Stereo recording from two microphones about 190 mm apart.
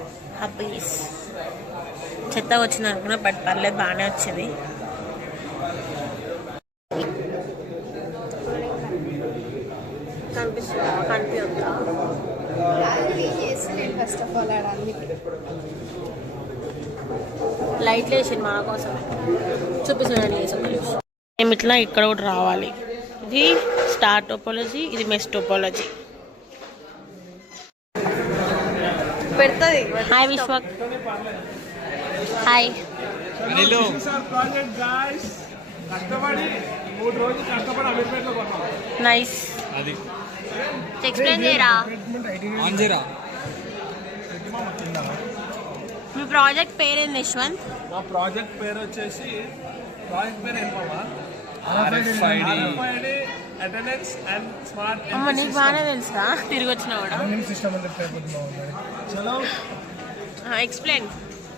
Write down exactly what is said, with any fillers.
Piece చెత్త వచ్చింది అనుకున్నా, బట్ పర్లేదు బాగానే వచ్చింది. కనిపిస్తుందా? కనిపిస్తుందా? ఫస్ట్ ఆఫ్ ఆల్ లైట్లు వేసింది మన కోసం, చూపిస్తున్నాను. మేము ఇట్లా ఇక్కడ కూడా రావాలి. ఇది స్టార్ టోపాలజీ, ఇది మెస్ టోపాలజీ. పెడుతుంది. Hi Vishwak. Hi. Nice. Explain చేయరా? మీ ప్రాజెక్ట్ పేరేంది యశ్వంత్? మా ప్రాజెక్ట్ పేరు వచ్చేసి ప్రాజెక్ట్ పేరు ఏంటమ్మా? RFID attendance and smart. అమ్మ నీకు బాగానే తెలుసా? తిరిగి వచ్చినా కూడా. చలో ఎక్స్ప్లెయిన్.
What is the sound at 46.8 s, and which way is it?
A woman's voice, 25° right (ahead or behind).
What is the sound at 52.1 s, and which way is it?
A man's voice, 60° right (ahead or behind).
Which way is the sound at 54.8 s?
15° right (ahead or behind).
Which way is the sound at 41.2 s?
5° right (ahead or behind).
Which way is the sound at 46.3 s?
5° right (ahead or behind).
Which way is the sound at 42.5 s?
55° right (ahead or behind).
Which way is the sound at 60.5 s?
Centre (ahead or behind).